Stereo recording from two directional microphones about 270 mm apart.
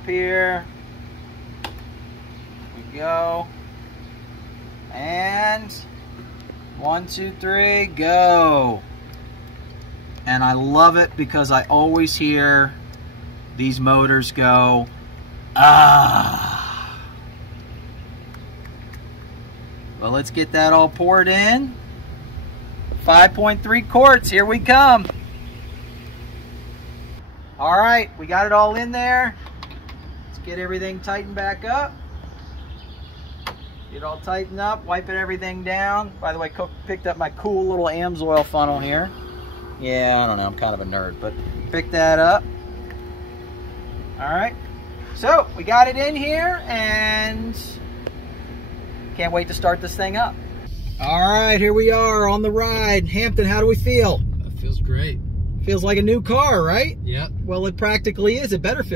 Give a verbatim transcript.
here. We go. And one, two, three, go. And I love it because I always hear these motors go, ah. Well, let's get that all poured in. five point three quarts, here we come. All right, we got it all in there. Let's get everything tightened back up. Get it all tightened up, wiping everything down. By the way, Cook picked up my cool little AMSOIL funnel here. Yeah, I don't know, I'm kind of a nerd, but pick that up. All right, so we got it in here and can't wait to start this thing up. All right, here we are on the ride. Hampton, how do we feel? It feels great. Feels like a new car, right? Yeah. Well, it practically is. It better feel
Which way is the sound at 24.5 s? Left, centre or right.
Centre.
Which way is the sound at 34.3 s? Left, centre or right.
Centre.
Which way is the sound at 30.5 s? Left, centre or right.
Centre.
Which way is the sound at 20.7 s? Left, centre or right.
Left.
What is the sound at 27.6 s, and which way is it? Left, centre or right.
Speech, centre.